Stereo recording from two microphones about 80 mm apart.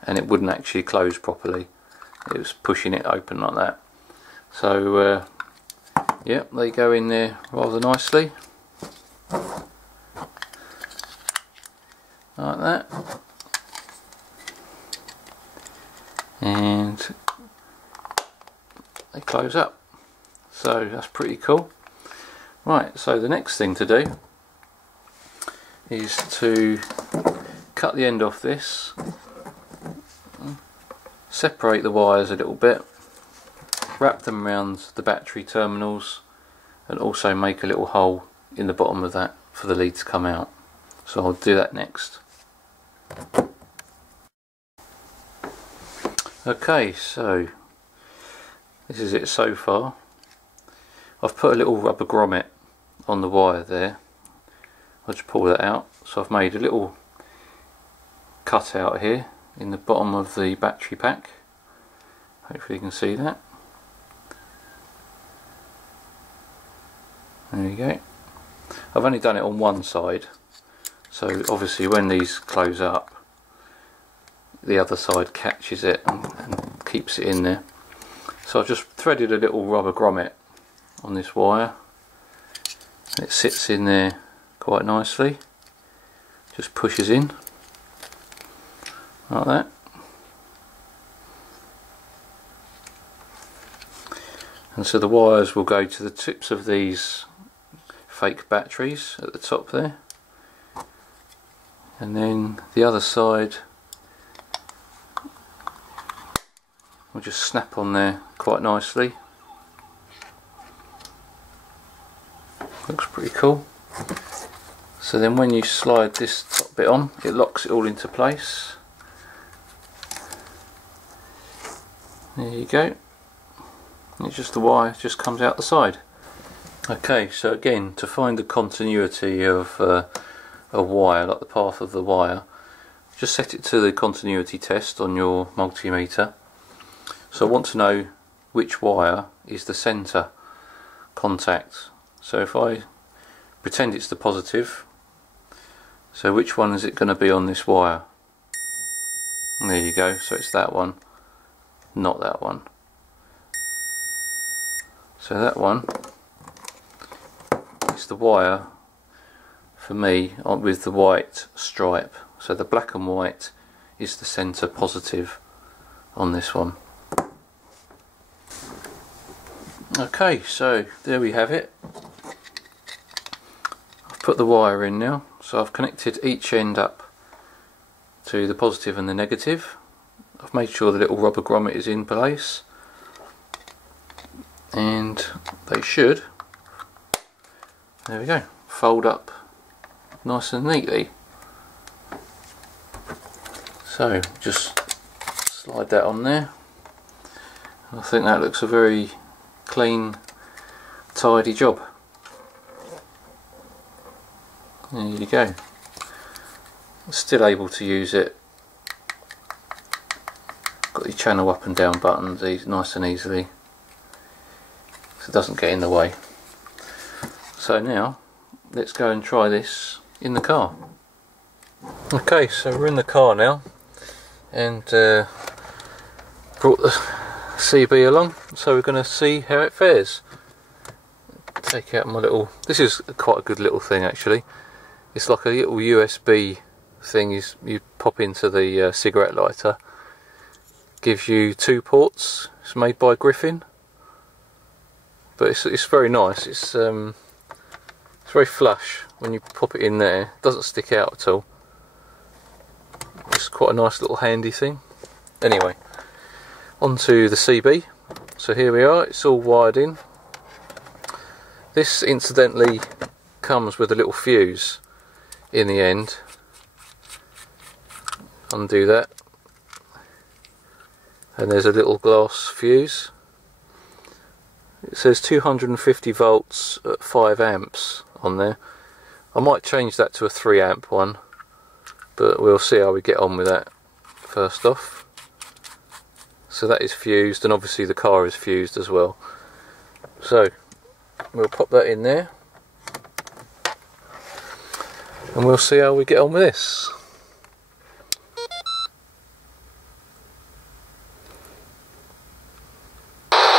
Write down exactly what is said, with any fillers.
and it wouldn't actually close properly. It was pushing it open like that. So uh, yeah, they go in there rather nicely like that, and they close up. So that's pretty cool. Right, so the next thing to do is to cut the end off this, separate the wires a little bit, wrap them around the battery terminals, and also make a little hole in the bottom of that for the lead to come out. So I'll do that next. Okay, so this is it so far. I've put a little rubber grommet on the wire there. I'll just pull that out. So I've made a little cut out here in the bottom of the battery pack. Hopefully you can see that. There you go. I've only done it on one side, so obviously when these close up, the other side catches it and, and keeps it in there. So I've just threaded a little rubber grommet on this wire. It sits in there quite nicely, just pushes in like that, and so the wires will go to the tips of these fake batteries at the top there, and then the other side will just snap on there quite nicely. Looks pretty cool. So then when you slide this top bit on, it locks it all into place. There you go. It's just the wire just comes out the side. Okay, so again, to find the continuity of uh, a wire, like the path of the wire, just set it to the continuity test on your multimeter. So I want to know which wire is the centre contact. So if I pretend it's the positive, so which one is it going to be on this wire? And there you go, so it's that one, not that one. So that one is the wire for me with the white stripe. So the black and white is the centre positive on this one. Okay, so there we have it. I've put the wire in now, so I've connected each end up to the positive and the negative. I've made sure the little rubber grommet is in place, and they should, there we go, fold up nice and neatly. So just slide that on there. I think that looks a very clean, tidy job. There you go. Still able to use it. Got the channel up and down buttons nice and easily, so it doesn't get in the way. So now let's go and try this in the car. Okay, so we're in the car now, and uh, brought the C B along, so we're going to see how it fares. Take out my little, this is quite a good little thing actually. It's like a little U S B thing you, you pop into the uh, cigarette lighter. Gives you two ports. It's made by Griffin, but it's, it's very nice. It's um, it's very flush when you pop it in there. It doesn't stick out at all. It's quite a nice little handy thing. Anyway, onto the C B. So here we are, it's all wired in. This incidentally comes with a little fuse in the end. Undo that, and there's a little glass fuse. It says two hundred fifty volts at five amps on there. I might change that to a three amp one, but we'll see how we get on with that first off. So that is fused, and obviously the car is fused as well. So we'll pop that in there, and we'll see how we get on with this.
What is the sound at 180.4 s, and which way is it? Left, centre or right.
Speech, centre.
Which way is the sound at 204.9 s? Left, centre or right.
Centre.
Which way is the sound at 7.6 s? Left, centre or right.
Centre.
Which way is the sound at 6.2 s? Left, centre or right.
Centre.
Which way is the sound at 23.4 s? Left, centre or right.
Centre.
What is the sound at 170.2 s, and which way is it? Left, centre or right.
Speech, centre.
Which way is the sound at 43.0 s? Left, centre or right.
Centre.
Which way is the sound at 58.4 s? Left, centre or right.
Centre.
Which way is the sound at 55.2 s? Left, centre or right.
Centre.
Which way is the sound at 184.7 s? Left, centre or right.
Centre.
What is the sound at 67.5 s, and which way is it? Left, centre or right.
Speech, centre.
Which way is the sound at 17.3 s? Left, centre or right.
Centre.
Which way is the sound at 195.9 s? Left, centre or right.
Centre.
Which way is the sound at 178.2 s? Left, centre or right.
Left.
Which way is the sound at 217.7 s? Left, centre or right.
Centre.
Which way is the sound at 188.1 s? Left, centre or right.
Centre.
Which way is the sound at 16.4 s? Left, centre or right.
Centre.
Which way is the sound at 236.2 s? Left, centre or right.
Centre.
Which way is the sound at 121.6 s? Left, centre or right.
Centre.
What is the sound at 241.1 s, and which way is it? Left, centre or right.
Speech, right.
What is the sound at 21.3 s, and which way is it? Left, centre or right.
Speech, left.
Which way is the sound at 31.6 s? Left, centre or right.
Centre.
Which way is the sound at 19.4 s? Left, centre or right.
Left.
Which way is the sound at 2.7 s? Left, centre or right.
Left.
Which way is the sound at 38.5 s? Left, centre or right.
Centre.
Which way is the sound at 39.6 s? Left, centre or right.
Centre.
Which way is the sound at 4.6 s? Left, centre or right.
Centre.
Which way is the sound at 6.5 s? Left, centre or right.
Left.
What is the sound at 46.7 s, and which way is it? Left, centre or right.
Speech, centre.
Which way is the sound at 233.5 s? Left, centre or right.
Right.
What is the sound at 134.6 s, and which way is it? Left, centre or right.
Speech, left.